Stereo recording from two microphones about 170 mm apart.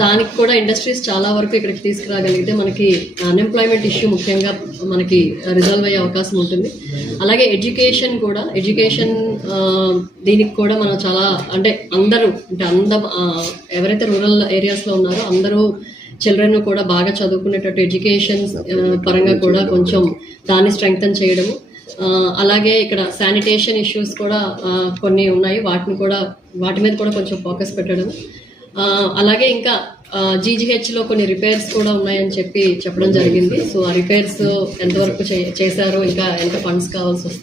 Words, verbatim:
దానికి కూడా ఇండస్ట్రీస్ చాలా వరకు ఇక్కడికి తీసుకురాగలిగితే మనకి అన్ఎంప్లాయ్మెంట్ ఇష్యూ ముఖ్యంగా మనకి రిజాల్వ్ అయ్యే అవకాశం ఉంటుంది. అలాగే ఎడ్యుకేషన్ కూడా ఎడ్యుకేషన్ దీనికి కూడా మనం చాలా అంటే అందరూ అంటే అంద ఎవరైతే రూరల్ ఏరియాస్లో ఉన్నారో అందరూ చిల్డ్రన్ కూడా బాగా చదువుకునేటట్టు ఎడ్యుకేషన్ పరంగా కూడా కొంచెం దాన్ని స్ట్రెంగ్తన్ చేయడము. అలాగే ఇక్కడ శానిటేషన్ ఇష్యూస్ కూడా కొన్ని ఉన్నాయి, వాటిని కూడా వాటి మీద కూడా కొంచెం ఫోకస్ పెట్టడం. అలాగే ఇంకా జీజీహెచ్లో కొన్ని రిపేర్స్ కూడా ఉన్నాయని చెప్పి చెప్పడం జరిగింది. సో ఆ రిపేర్స్ ఎంతవరకు చేశారో ఇంకా ఎంత ఫండ్స్ కావాల్సి వస్తుంది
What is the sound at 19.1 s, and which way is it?
Speech, 25° left (ahead or behind).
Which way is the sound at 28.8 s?
30° left (ahead or behind).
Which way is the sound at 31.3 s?
30° left (ahead or behind).